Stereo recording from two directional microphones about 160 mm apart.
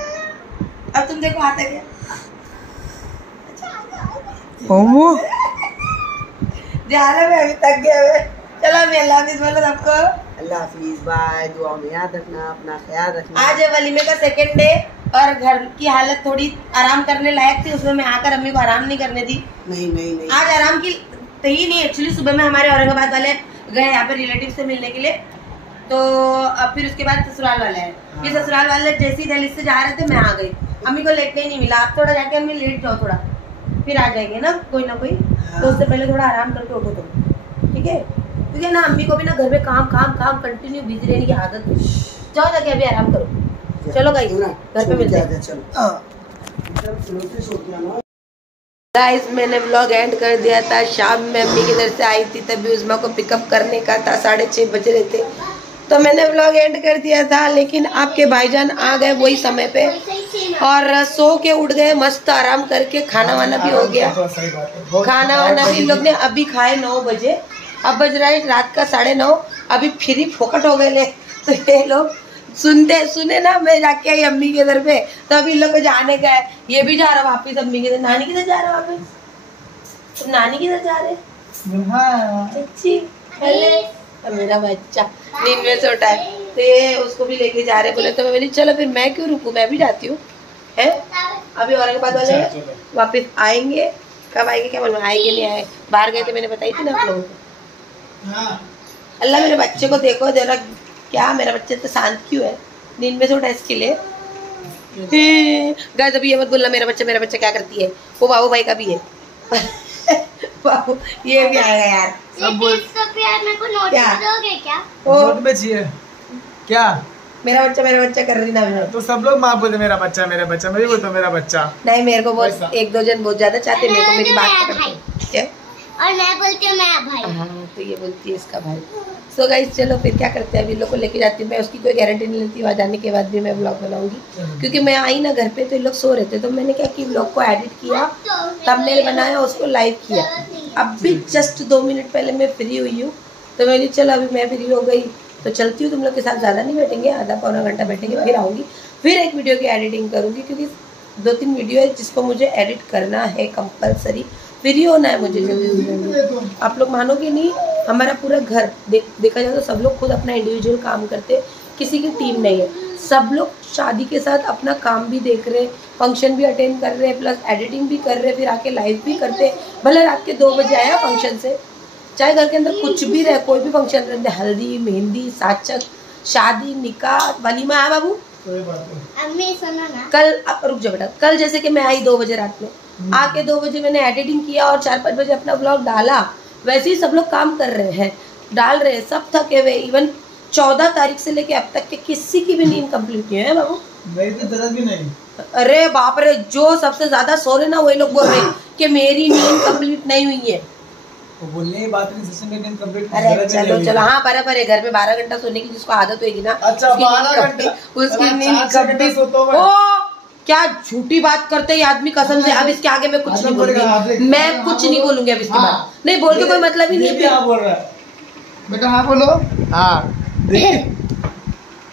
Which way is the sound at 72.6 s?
Centre (ahead or behind).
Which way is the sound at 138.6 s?
5° left (ahead or behind).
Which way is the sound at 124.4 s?
45° left (ahead or behind).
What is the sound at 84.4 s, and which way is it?
A woman's voice, 45° right (ahead or behind).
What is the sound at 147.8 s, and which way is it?
Speech, centre (ahead or behind).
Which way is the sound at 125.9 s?
35° left (ahead or behind).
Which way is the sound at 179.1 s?
50° left (ahead or behind).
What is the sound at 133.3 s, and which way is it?
Speech, centre (ahead or behind).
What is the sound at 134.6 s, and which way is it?
Speech, 5° right (ahead or behind).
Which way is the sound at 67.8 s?
10° right (ahead or behind).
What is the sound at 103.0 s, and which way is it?
A woman's voice, 10° left (ahead or behind).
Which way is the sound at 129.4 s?
Centre (ahead or behind).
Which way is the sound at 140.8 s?
5° left (ahead or behind).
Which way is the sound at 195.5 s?
10° left (ahead or behind).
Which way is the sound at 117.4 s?
30° right (ahead or behind).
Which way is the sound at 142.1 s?
Centre (ahead or behind).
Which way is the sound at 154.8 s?
Centre (ahead or behind).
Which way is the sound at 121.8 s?
20° right (ahead or behind).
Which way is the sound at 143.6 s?
Centre (ahead or behind).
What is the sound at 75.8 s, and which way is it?
A woman's voice, 30° right (ahead or behind).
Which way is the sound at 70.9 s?
20° right (ahead or behind).